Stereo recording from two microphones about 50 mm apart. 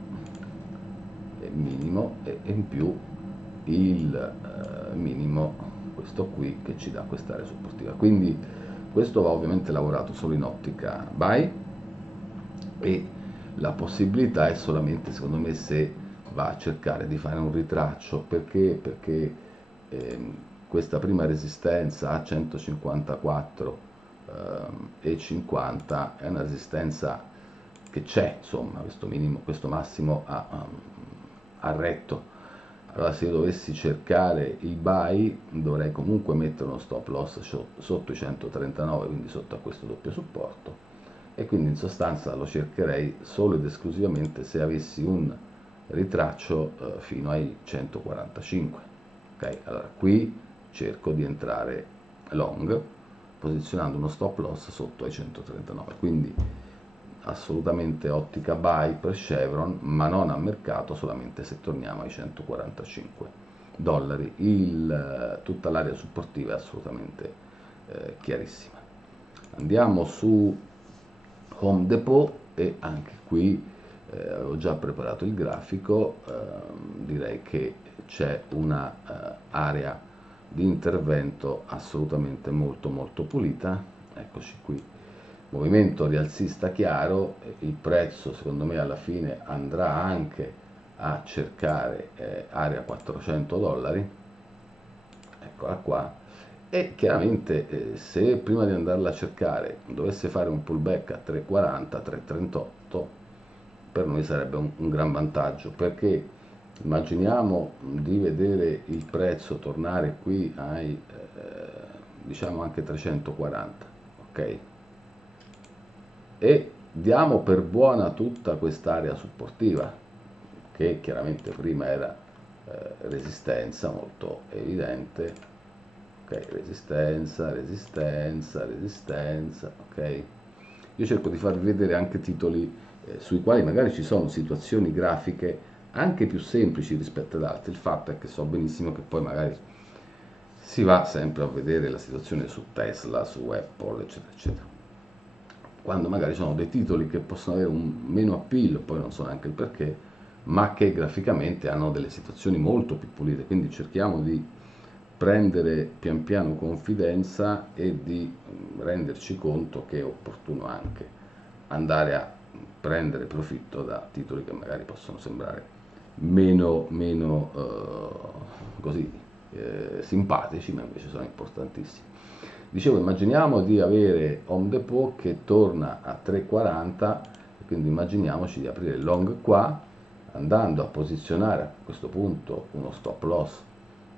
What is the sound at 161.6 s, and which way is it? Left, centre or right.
Speech, centre.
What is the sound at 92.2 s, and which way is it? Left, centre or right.
Speech, centre.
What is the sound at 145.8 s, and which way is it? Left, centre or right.
Speech, centre.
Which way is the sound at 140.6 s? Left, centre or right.
Centre.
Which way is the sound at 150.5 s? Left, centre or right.
Right.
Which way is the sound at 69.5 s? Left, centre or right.
Centre.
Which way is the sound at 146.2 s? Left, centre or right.
Centre.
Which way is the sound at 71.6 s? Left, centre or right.
Right.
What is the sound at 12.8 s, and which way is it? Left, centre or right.
Speech, right.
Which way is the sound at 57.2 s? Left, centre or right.
Centre.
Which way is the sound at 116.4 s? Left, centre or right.
Centre.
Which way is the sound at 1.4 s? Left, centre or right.
Right.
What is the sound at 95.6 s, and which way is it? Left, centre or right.
Speech, centre.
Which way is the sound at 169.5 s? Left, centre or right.
Centre.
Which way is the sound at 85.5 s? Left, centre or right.
Right.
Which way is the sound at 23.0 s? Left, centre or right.
Centre.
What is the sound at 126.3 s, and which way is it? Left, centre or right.
Speech, centre.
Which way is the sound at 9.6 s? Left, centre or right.
Centre.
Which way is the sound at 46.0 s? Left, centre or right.
Centre.